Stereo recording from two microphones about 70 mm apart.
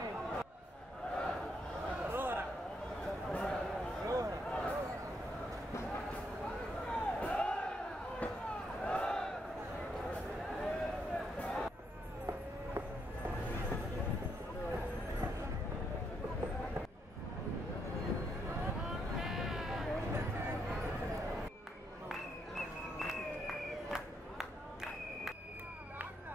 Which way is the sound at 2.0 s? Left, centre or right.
Right.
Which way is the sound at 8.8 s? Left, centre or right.
Centre.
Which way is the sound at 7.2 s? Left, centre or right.
Centre.